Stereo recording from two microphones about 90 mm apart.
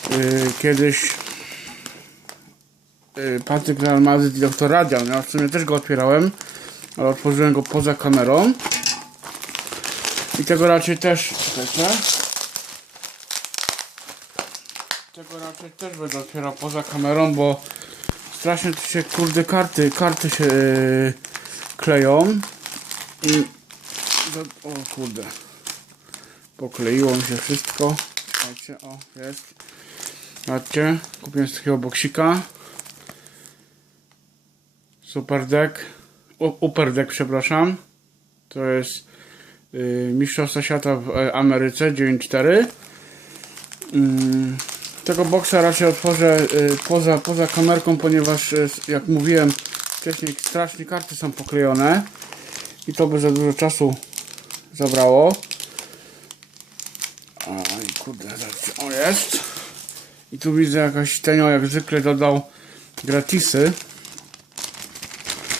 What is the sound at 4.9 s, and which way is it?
Speech, 5° right (ahead or behind).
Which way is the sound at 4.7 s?
25° right (ahead or behind).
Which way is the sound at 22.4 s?
15° right (ahead or behind).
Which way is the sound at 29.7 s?
5° right (ahead or behind).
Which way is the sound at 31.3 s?
10° right (ahead or behind).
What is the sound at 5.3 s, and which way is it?
Speech, 40° right (ahead or behind).